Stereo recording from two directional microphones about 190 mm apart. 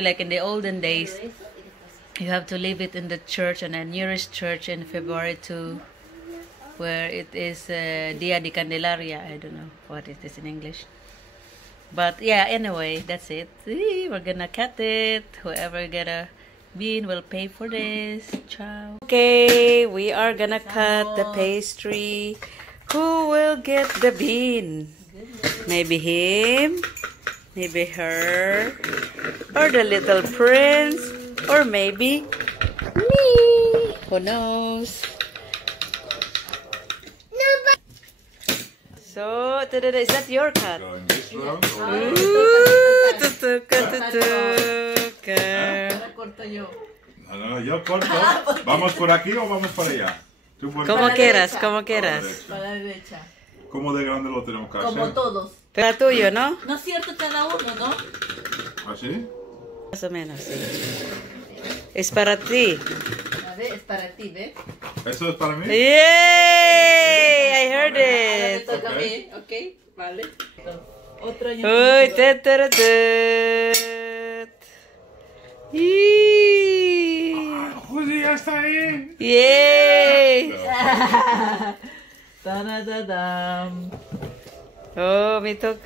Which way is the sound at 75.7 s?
5° right (ahead or behind).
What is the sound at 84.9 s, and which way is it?
Speech, 5° right (ahead or behind).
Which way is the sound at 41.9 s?
Centre (ahead or behind).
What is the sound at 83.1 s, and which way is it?
Speech, 5° left (ahead or behind).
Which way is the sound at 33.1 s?
15° left (ahead or behind).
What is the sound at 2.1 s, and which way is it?
Speech, centre (ahead or behind).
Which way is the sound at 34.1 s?
45° left (ahead or behind).